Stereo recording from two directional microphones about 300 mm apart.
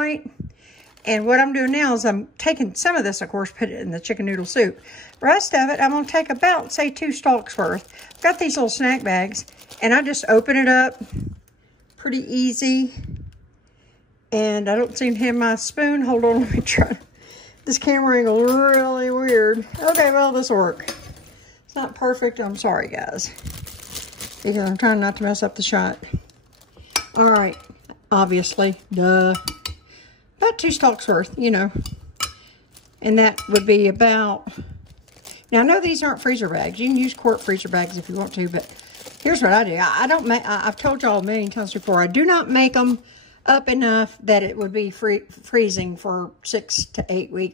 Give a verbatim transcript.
And what I'm doing now is I'm taking some of this, of course, put it in the chicken noodle soup. The rest of it, I'm going to take about, say, two stalks worth. I've got these little snack bags, and I just open it up pretty easy. And I don't seem to have my spoon. Hold on, let me try. This camera angle is really weird. Okay, well, this will work. It's not perfect. I'm sorry, guys, because I'm trying not to mess up the shot. All right, obviously, duh. About two stalks worth, you know. And that would be about... Now, I know these aren't freezer bags. You can use quart freezer bags if you want to, but here's what I do. I, I don't make... I, I've told y'all a million times before, I do not make them up enough that it would be free, freezing for six to eight weeks.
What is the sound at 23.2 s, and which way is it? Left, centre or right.
Typing, centre.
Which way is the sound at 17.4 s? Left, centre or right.
Centre.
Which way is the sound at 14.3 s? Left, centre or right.
Centre.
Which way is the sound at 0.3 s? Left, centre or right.
Centre.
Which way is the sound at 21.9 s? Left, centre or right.
Centre.